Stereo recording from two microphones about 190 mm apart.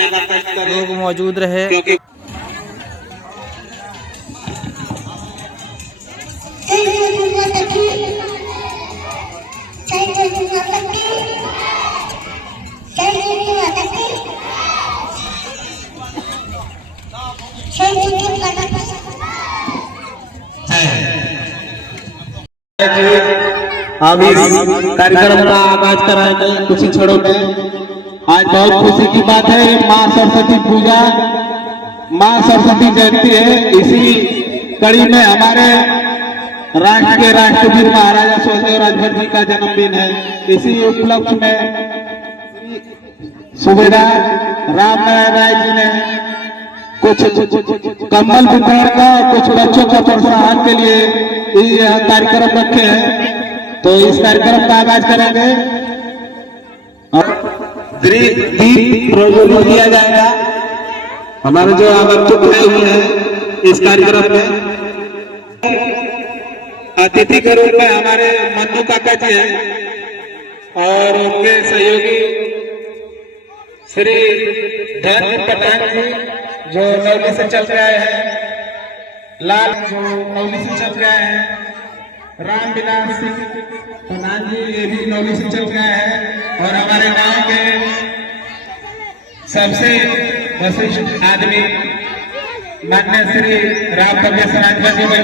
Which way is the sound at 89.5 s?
65° right (ahead or behind).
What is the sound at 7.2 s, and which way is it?
Music, 45° right (ahead or behind).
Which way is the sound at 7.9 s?
25° right (ahead or behind).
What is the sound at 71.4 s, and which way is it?
Chant, 50° right (ahead or behind).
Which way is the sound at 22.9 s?
10° left (ahead or behind).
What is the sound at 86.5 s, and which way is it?
A man's voice, 50° right (ahead or behind).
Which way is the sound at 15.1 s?
40° right (ahead or behind).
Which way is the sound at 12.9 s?
40° right (ahead or behind).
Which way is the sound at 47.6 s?
15° left (ahead or behind).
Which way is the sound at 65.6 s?
45° right (ahead or behind).